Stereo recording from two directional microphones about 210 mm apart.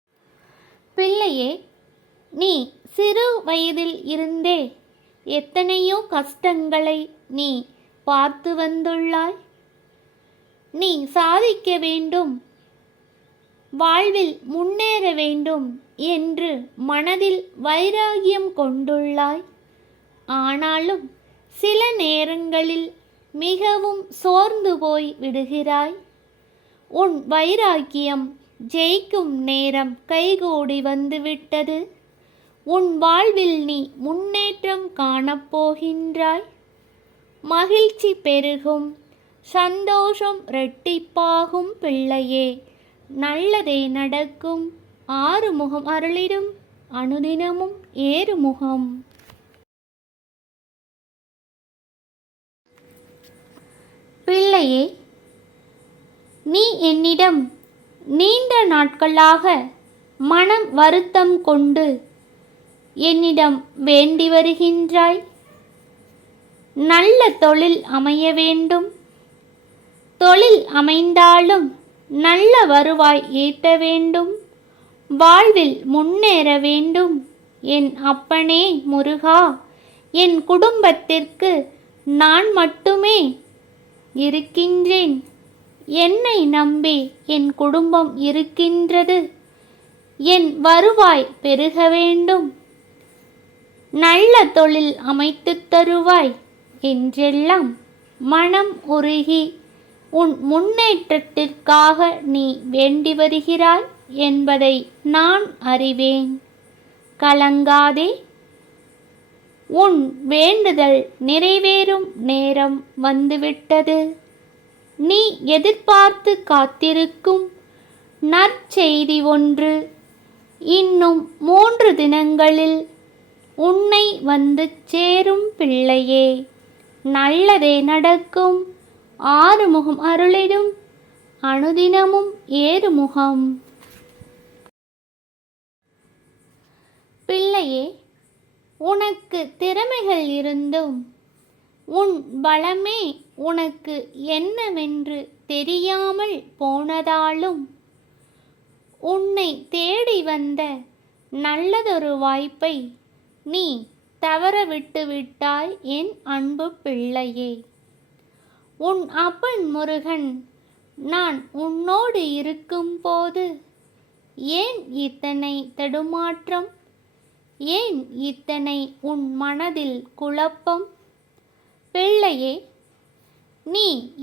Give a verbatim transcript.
பிள்ளையே, நீ சிறு வயதில் இருந்தே எத்தனையோ கஷ்டங்களை நீ பார்த்து வந்துள்ளாய். நீ சாதிக்க வேண்டும், வாழ்வில் முன்னேற வேண்டும் என்று மனதில் வைராகியம் கொண்டுள்ளாய். ஆனாலும் சில நேரங்களில் மிகவும் சோர்ந்து போய் விடுகிறாய். உன் வைராக்கியம் ஜெயிக்கும் நேரம் கைகூடி வந்துவிட்டது. உன் வாழ்வில் நீ முன்னேற்றம் காணப்போகின்றாய். மகிழ்ச்சி பெருகும், சந்தோஷம் இரட்டிப்பாகும். பிள்ளையே, நல்லதே நடக்கும். ஆறுமுகம் அருளிடும், அனுதினமும் ஏறுமுகம். பிள்ளையே, நீ என்னிடம் நீண்ட நாட்களாக மனம் வருத்தம் கொண்டு என்னிடம் வேண்டி வருகின்றாய். நல்ல தொழில் அமைய வேண்டும். தொழில் அமைந்தாலும் நல்ல வருவாய் ஈட்ட வேண்டும். வாழ்வில் முன்னேற வேண்டும். என் அப்பனே முருகா, என் குடும்பத்திற்கு நான் மட்டுமே இருக்கின்றேன். என்னை நம்பி என் குடும்பம் இருக்கின்றது. என் வருவாய் பெருக வேண்டும். நல்ல தொழில் அமைத்து தருவாய் என்றெல்லாம் மனம் உருகி உன் முன்னேற்றத்திற்காக நீ வேண்டி வருகிறாய் என்பதை நான் அறிவேன். கலங்காதே, உன் வேண்டுதல் நிறைவேறும் நேரம் வந்துவிட்டது. நீ எதிர்பார்த்து காத்திருக்கும் நற்செய்தி ஒன்று இன்னும் மூன்று தினங்களில் உன்னை வந்து சேரும். பிள்ளையே, நல்லதே நடக்கும். ஆறுமுகம் அருளிடும், அனுதினமும் ஏறுமுகம். பிள்ளையே, உனக்கு திறமைகள் இருந்தும் உன் பலமே உனக்கு என்னவென்று தெரியாமல் போனதாலும் உன்னை தேடி வந்த நல்லதொரு வாய்ப்பை நீ தவறவிட்டு விட்டாய். என் அன்பு பிள்ளையே, உன் அப்பன் முருகன் நான் உன்னோடு இருக்கும் போது ஏன் இத்தனை தடுமாற்றம்? ஏன் இத்தனை உன் மனதில் குழப்பம்? பிள்ளையே, நீ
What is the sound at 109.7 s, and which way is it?
A woman's voice, 25° right (ahead or behind).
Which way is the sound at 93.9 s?
25° right (ahead or behind).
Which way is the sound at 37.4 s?
30° right (ahead or behind).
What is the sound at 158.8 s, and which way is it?
A woman's voice, 20° right (ahead or behind).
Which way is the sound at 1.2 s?
20° right (ahead or behind).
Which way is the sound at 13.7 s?
30° right (ahead or behind).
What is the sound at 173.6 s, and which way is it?
A woman's voice, 20° right (ahead or behind).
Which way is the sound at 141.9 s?
20° right (ahead or behind).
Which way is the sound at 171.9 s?
25° right (ahead or behind).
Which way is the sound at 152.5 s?
25° right (ahead or behind).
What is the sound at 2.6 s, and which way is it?
Speech, 25° right (ahead or behind).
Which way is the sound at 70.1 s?
25° right (ahead or behind).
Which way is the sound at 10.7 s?
30° right (ahead or behind).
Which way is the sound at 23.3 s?
30° right (ahead or behind).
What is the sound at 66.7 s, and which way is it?
A woman's voice, 25° right (ahead or behind).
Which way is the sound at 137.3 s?
20° right (ahead or behind).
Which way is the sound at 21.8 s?
30° right (ahead or behind).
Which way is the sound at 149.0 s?
20° right (ahead or behind).